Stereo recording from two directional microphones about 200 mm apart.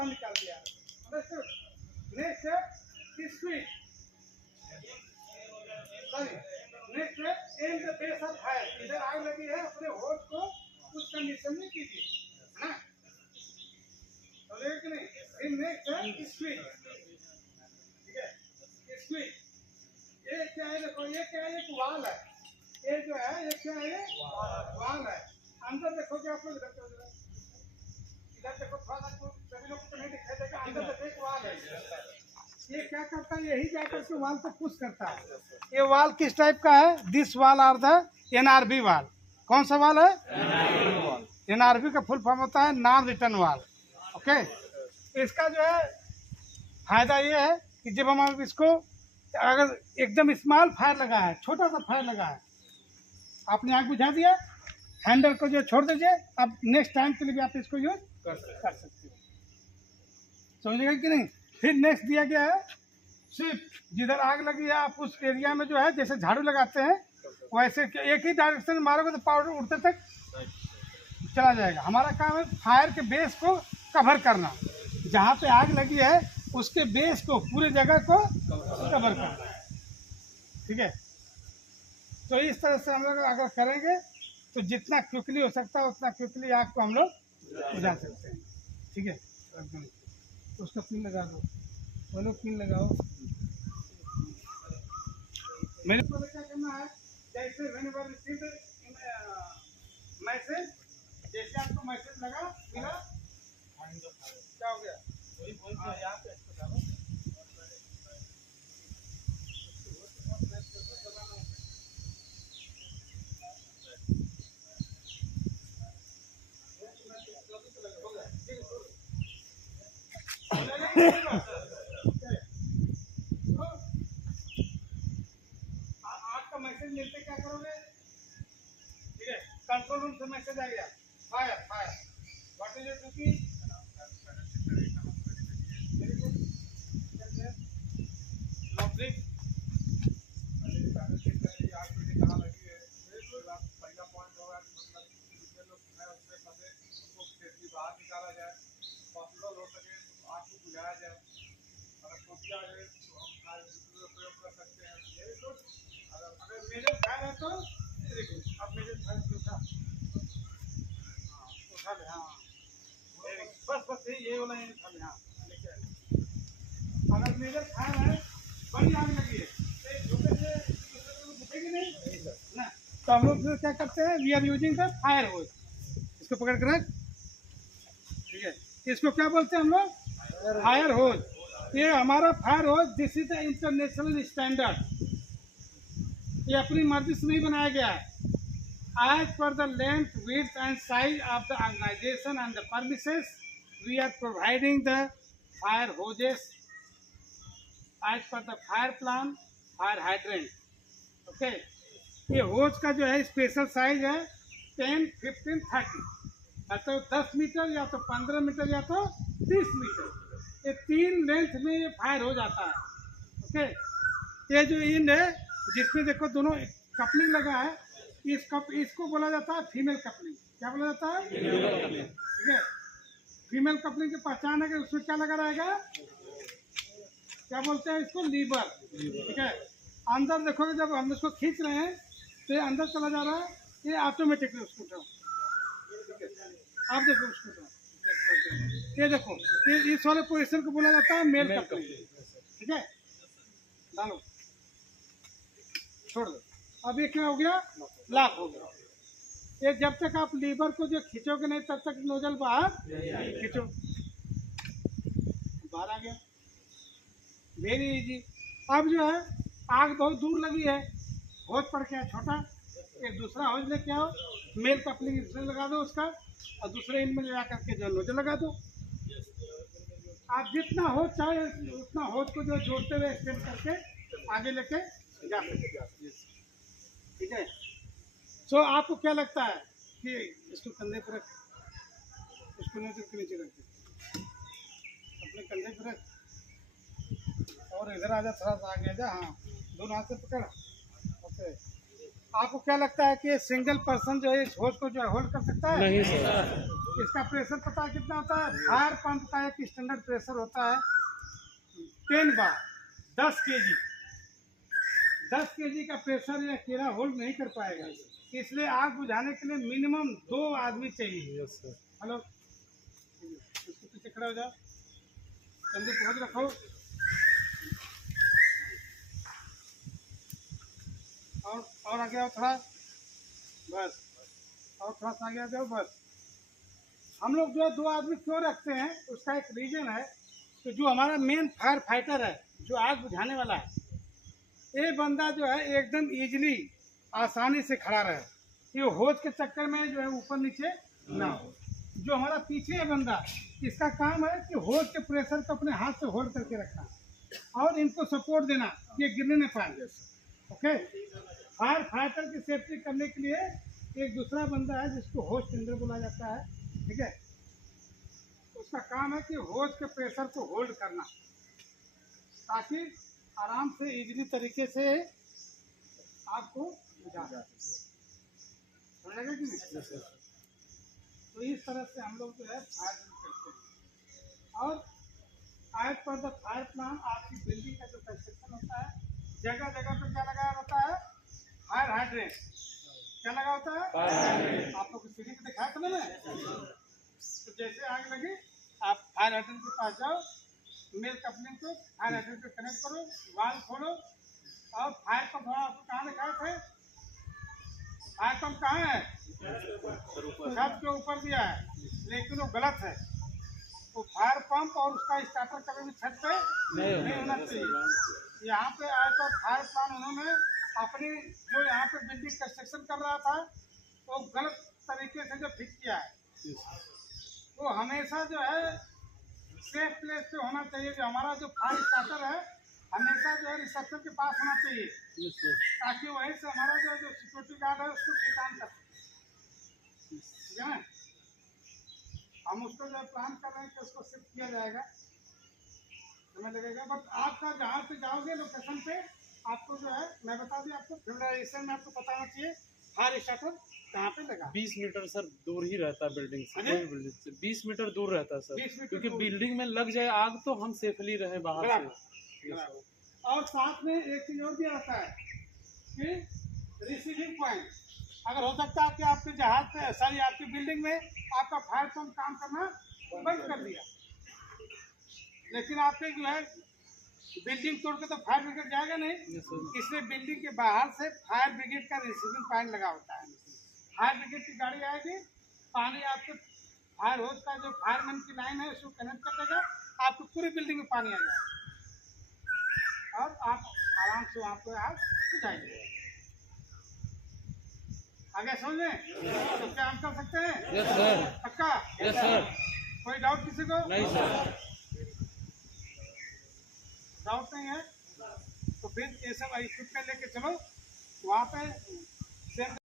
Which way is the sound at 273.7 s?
10° right (ahead or behind).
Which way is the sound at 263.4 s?
5° left (ahead or behind).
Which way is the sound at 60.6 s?
15° left (ahead or behind).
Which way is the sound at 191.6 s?
5° right (ahead or behind).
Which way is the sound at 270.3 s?
5° left (ahead or behind).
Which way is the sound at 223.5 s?
5° right (ahead or behind).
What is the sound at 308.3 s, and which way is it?
A man's voice, 5° left (ahead or behind).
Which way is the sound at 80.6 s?
40° right (ahead or behind).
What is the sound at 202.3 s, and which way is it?
Speech, 5° left (ahead or behind).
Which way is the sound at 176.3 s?
Centre (ahead or behind).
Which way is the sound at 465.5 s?
Centre (ahead or behind).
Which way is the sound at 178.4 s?
Centre (ahead or behind).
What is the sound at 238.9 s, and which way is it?
Speech, 10° right (ahead or behind).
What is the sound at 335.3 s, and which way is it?
Speech, 10° left (ahead or behind).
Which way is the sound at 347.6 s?
Centre (ahead or behind).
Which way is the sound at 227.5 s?
5° right (ahead or behind).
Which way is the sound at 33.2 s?
5° right (ahead or behind).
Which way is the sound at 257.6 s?
Centre (ahead or behind).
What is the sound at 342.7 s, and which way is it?
Speech, centre (ahead or behind).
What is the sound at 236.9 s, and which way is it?
Speech, 5° right (ahead or behind).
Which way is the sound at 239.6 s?
5° right (ahead or behind).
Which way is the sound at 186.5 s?
Centre (ahead or behind).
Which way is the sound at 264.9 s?
5° left (ahead or behind).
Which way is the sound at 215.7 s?
Centre (ahead or behind).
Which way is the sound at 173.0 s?
15° right (ahead or behind).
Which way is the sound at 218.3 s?
10° right (ahead or behind).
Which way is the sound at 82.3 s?
40° right (ahead or behind).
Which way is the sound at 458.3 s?
20° right (ahead or behind).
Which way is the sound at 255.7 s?
5° right (ahead or behind).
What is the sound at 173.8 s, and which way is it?
A man's voice, 5° right (ahead or behind).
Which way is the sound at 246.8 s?
15° right (ahead or behind).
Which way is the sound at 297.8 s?
10° left (ahead or behind).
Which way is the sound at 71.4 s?
5° left (ahead or behind).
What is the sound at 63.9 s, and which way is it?
A man's voice, 10° left (ahead or behind).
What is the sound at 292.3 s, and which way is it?
Speech, 10° right (ahead or behind).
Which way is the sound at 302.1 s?
10° left (ahead or behind).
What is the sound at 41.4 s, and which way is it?
Speech, centre (ahead or behind).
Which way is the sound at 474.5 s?
Centre (ahead or behind).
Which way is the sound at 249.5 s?
5° right (ahead or behind).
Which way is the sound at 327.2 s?
5° left (ahead or behind).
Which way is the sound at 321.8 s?
5° right (ahead or behind).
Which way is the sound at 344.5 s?
5° right (ahead or behind).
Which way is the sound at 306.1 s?
Centre (ahead or behind).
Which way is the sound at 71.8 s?
5° left (ahead or behind).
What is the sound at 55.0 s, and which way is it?
A man's voice, 15° left (ahead or behind).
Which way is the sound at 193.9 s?
5° right (ahead or behind).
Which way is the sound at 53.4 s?
30° left (ahead or behind).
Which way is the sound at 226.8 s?
5° right (ahead or behind).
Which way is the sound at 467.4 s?
Centre (ahead or behind).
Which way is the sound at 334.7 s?
10° left (ahead or behind).